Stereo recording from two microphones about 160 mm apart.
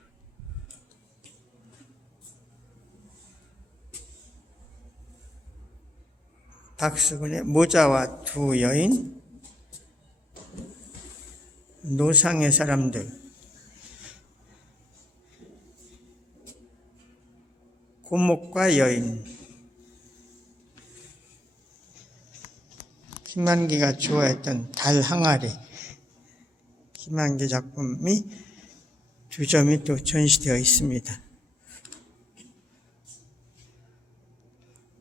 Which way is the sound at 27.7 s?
Centre (ahead or behind).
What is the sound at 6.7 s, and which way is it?
A man's voice, 5° right (ahead or behind).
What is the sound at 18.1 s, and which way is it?
A man's voice, 5° right (ahead or behind).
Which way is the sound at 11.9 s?
5° right (ahead or behind).